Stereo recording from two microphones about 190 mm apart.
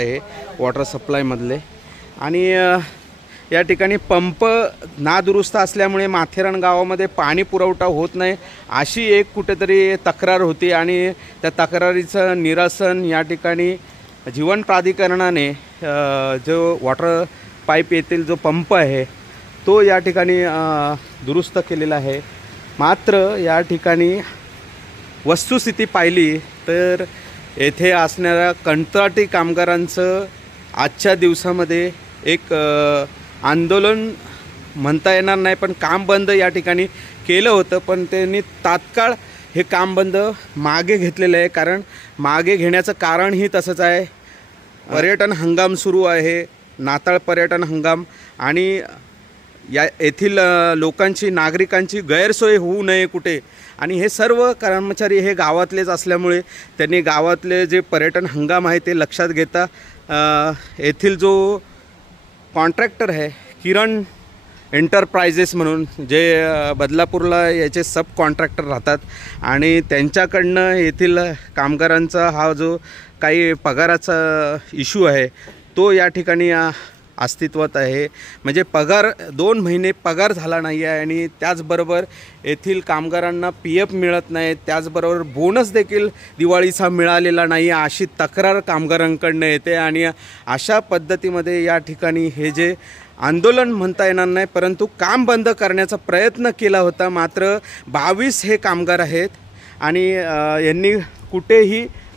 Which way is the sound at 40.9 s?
5° right (ahead or behind).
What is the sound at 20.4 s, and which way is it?
A man's voice, 15° left (ahead or behind).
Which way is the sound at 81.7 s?
Centre (ahead or behind).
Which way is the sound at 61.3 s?
Centre (ahead or behind).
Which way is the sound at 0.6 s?
Centre (ahead or behind).